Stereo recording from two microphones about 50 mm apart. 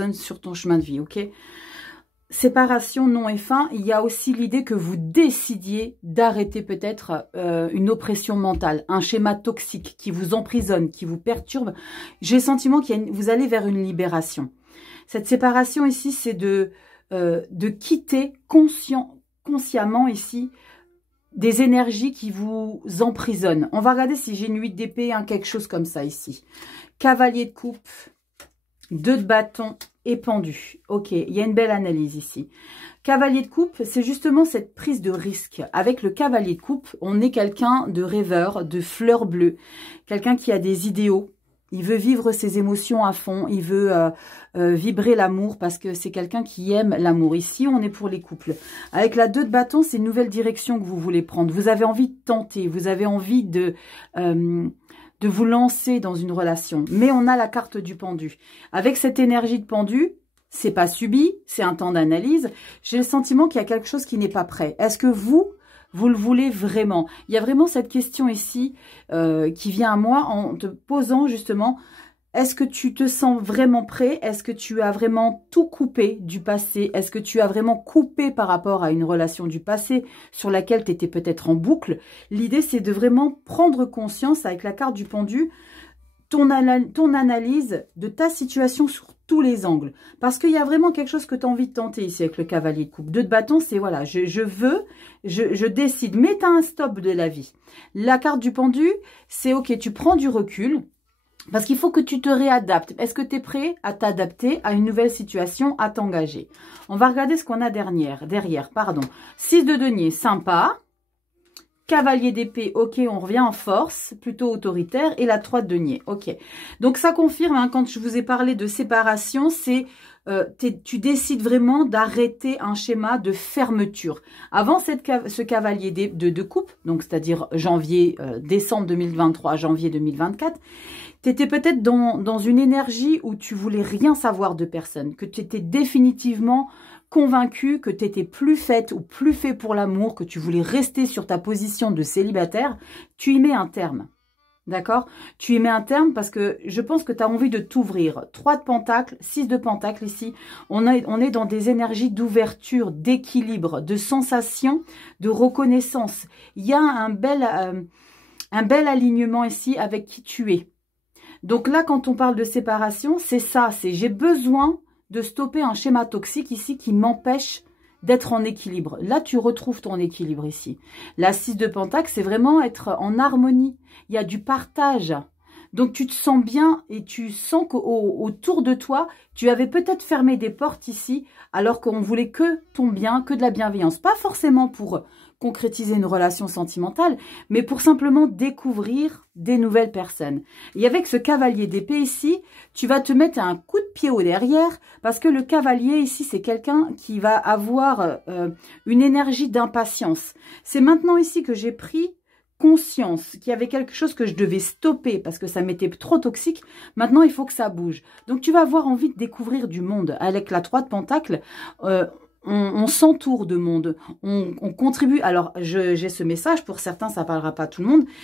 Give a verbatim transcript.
sur ton chemin de vie, ok? Séparation, non et fin. Il y a aussi l'idée que vous décidiez d'arrêter peut-être euh, une oppression mentale, un schéma toxique qui vous emprisonne, qui vous perturbe. J'ai le sentiment que vous allez vers une libération. Cette séparation ici, c'est de, euh, de quitter conscient, consciemment ici des énergies qui vous emprisonnent. On va regarder si j'ai une huit d'épée, hein, quelque chose comme ça ici. Cavalier de coupe, deux de bâton et pendu. Ok, il y a une belle analyse ici. Cavalier de coupe, c'est justement cette prise de risque. Avec le cavalier de coupe, on est quelqu'un de rêveur, de fleur bleue, quelqu'un qui a des idéaux. Il veut vivre ses émotions à fond, il veut euh, euh, vibrer l'amour parce que c'est quelqu'un qui aime l'amour. Ici, on est pour les couples. Avec la deux de bâton, c'est une nouvelle direction que vous voulez prendre. Vous avez envie de tenter, vous avez envie de, euh, de vous lancer dans une relation. Mais on a la carte du pendu. Avec cette énergie de pendu, c'est pas subi, c'est un temps d'analyse. J'ai le sentiment qu'il y a quelque chose qui n'est pas prêt. Est-ce que vous... vous le voulez vraiment? Il y a vraiment cette question ici euh, qui vient à moi en te posant justement, est-ce que tu te sens vraiment prêt? Est-ce que tu as vraiment tout coupé du passé? Est-ce que tu as vraiment coupé par rapport à une relation du passé sur laquelle tu étais peut-être en boucle? L'idée, c'est de vraiment prendre conscience avec la carte du pendu, ton, ton analyse de ta situation sur tous les angles. Parce qu'il y a vraiment quelque chose que tu as envie de tenter ici avec le cavalier de coupe. Deux de bâton, c'est voilà, je, je veux, je, je décide. Mais tu as un stop de la vie. La carte du pendu, c'est ok, tu prends du recul. Parce qu'il faut que tu te réadaptes. Est-ce que tu es prêt à t'adapter à une nouvelle situation, à t'engager? On va regarder ce qu'on a derrière. derrière pardon. six de denier, sympa. Cavalier d'épée, ok, on revient en force, plutôt autoritaire. Et la trois de denier, ok. Donc ça confirme, hein, quand je vous ai parlé de séparation, c'est euh, tu décides vraiment d'arrêter un schéma de fermeture. Avant cette, ce cavalier de, de, de coupe, donc c'est-à-dire janvier, euh, décembre deux mille vingt-trois, janvier deux mille vingt-quatre, tu étais peut-être dans, dans une énergie où tu voulais rien savoir de personne, que tu étais définitivement convaincu que tu étais plus faite ou plus fait pour l'amour, que tu voulais rester sur ta position de célibataire. Tu y mets un terme. D'accord? Tu y mets un terme parce que je pense que tu as envie de t'ouvrir. trois de pentacles, six de pentacles ici. On est, on est dans des énergies d'ouverture, d'équilibre, de sensation, de reconnaissance. Il y a un bel, euh, un bel alignement ici avec qui tu es. Donc là, quand on parle de séparation, c'est ça. C'est j'ai besoin de stopper un schéma toxique ici qui m'empêche d'être en équilibre. Là, tu retrouves ton équilibre ici. La six de pentacles, c'est vraiment être en harmonie. Il y a du partage. Donc, tu te sens bien et tu sens qu'autour de toi, tu avais peut-être fermé des portes ici, alors qu'on voulait que ton bien, que de la bienveillance. Pas forcément pour concrétiser une relation sentimentale, mais pour simplement découvrir des nouvelles personnes. Et avec ce cavalier d'épée ici, tu vas te mettre un coup de pied au derrière, parce que le cavalier ici, c'est quelqu'un qui va avoir euh, une énergie d'impatience. C'est maintenant ici que j'ai pris conscience qu'il y avait quelque chose que je devais stopper parce que ça m'était trop toxique. Maintenant, il faut que ça bouge. Donc, tu vas avoir envie de découvrir du monde. Avec la trois de pentacles, euh, on, on s'entoure de monde. On, on contribue. Alors, j'ai ce message. Pour certains, ça ne parlera pas à tout le monde.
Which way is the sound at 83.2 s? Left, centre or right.
Left.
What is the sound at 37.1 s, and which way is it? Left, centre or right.
Speech, centre.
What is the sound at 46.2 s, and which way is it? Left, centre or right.
Speech, left.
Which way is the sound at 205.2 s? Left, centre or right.
Left.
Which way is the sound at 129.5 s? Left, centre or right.
Centre.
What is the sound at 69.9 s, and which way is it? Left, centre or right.
A woman's voice, left.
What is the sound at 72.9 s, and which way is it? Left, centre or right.
A woman's voice, left.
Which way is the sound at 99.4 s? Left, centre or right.
Centre.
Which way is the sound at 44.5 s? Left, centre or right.
Left.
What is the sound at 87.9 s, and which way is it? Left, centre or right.
Speech, left.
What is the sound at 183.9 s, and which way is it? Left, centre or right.
Speech, left.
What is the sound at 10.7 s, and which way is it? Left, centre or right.
Speech, left.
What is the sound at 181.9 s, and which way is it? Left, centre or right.
Speech, left.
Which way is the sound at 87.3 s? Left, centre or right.
Left.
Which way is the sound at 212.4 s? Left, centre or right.
Left.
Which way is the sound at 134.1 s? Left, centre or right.
Centre.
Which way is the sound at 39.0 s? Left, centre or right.
Centre.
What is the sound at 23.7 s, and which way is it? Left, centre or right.
Speech, left.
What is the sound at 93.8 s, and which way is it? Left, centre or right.
Speech, left.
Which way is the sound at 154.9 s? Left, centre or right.
Left.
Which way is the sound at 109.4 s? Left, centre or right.
Left.